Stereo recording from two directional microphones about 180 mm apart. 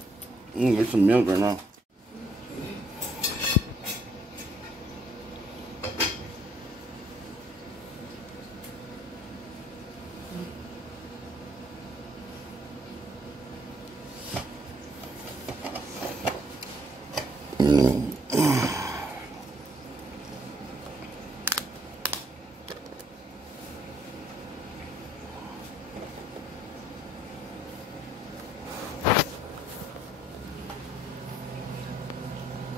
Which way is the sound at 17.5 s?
20° right (ahead or behind).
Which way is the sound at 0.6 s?
5° right (ahead or behind).